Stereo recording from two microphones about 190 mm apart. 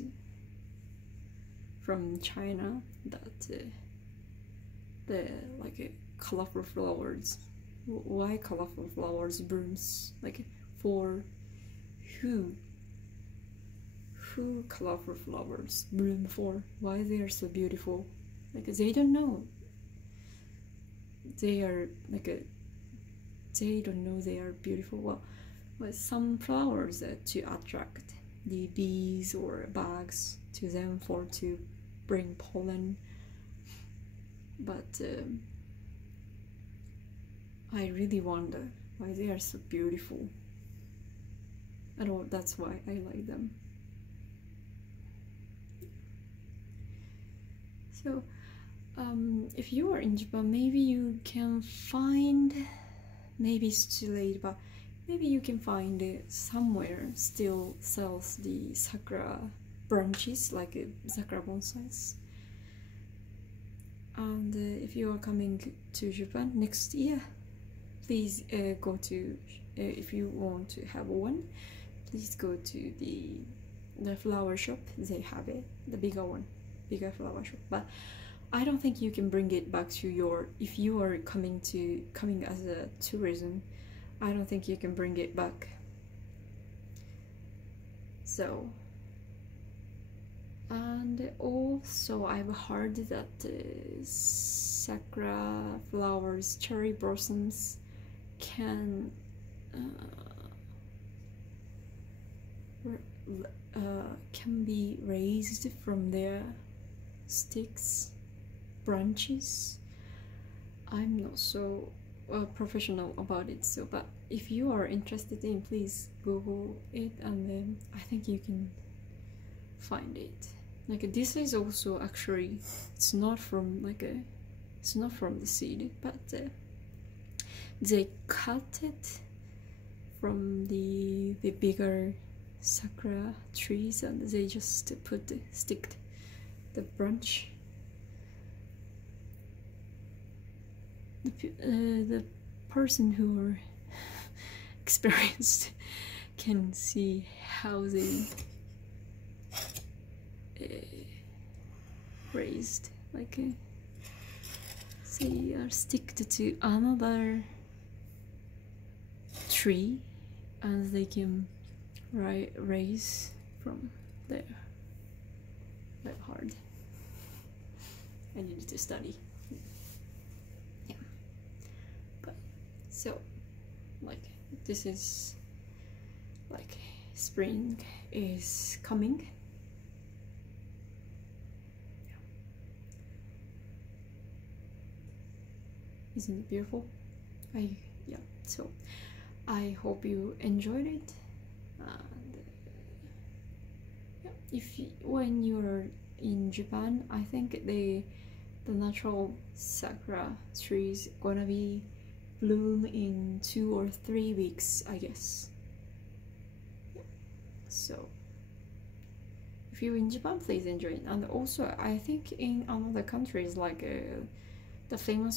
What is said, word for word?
from China that uh, the like uh, colorful flowers. Why colorful flowers blooms? Like for who? Who colorful flowers bloom for? Why they are so beautiful? Like they don't know. They are like a. They don't know they are beautiful. Well, well some flowers uh, to attract the bees or bugs to them for to bring pollen. But um, I really wonder why they are so beautiful. And that's why I like them. So, um, if you are in Japan, maybe you can find, maybe it's too late, but maybe you can find it somewhere still sells the sakura branches, like uh, sakura bonsais. And uh, if you are coming to Japan next year, please uh, go to, uh, if you want to have one, please go to the the flower shop. They have it, the bigger one, bigger flower shop. But I don't think you can bring it back to your, if you are coming to coming as a tourism, I don't think you can bring it back. So, and also I've heard that uh, sakura flowers, cherry blossoms can uh, uh, can be raised from their sticks, branches. I'm not so uh, professional about it, so but if you are interested in, please Google it, and then I think you can find it. Like this is also actually, it's not from like a, it's not from the seed, but uh, they cut it from the the bigger sakura trees, and they just put the, stick the branch. The uh, the person who are experienced can see how they uh, raised, like uh, they are sticked to another tree, and they can ri raise from there. Very hard. I needed to study. Yeah. But so, like this is like spring is coming. Yeah. Isn't it beautiful? I yeah. So I hope you enjoyed it. And yeah, if you, when you're in Japan, I think the the natural sakura trees gonna be bloom in two or three weeks, I guess. Yeah. So if you're in Japan, please enjoy it. And also I think in other countries, like uh, the famous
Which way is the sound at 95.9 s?
55° left (ahead or behind).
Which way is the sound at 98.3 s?
55° left (ahead or behind).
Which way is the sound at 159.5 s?
60° left (ahead or behind).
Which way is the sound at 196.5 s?
55° left (ahead or behind).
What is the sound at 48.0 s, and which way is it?
A woman's voice, 60° left (ahead or behind).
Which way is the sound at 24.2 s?
55° left (ahead or behind).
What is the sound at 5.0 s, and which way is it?
Speech, 60° left (ahead or behind).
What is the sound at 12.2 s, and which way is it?
Speech, 55° left (ahead or behind).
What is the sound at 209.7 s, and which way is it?
Speech, 55° left (ahead or behind).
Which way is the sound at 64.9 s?
55° left (ahead or behind).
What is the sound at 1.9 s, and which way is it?
Speech, 55° left (ahead or behind).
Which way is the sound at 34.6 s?
55° left (ahead or behind).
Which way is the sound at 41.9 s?
55° left (ahead or behind).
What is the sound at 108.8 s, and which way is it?
A woman's voice, 55° left (ahead or behind).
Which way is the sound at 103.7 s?
55° left (ahead or behind).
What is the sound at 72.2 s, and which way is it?
Speech, 55° left (ahead or behind).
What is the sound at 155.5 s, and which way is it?
A woman's voice, 60° left (ahead or behind).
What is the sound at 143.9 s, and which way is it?
Gasp, 65° left (ahead or behind).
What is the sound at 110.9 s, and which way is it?
A woman's voice, 55° left (ahead or behind).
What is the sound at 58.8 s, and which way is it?
Speech, 50° left (ahead or behind).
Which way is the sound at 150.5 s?
60° left (ahead or behind).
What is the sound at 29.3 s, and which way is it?
Speech, 55° left (ahead or behind).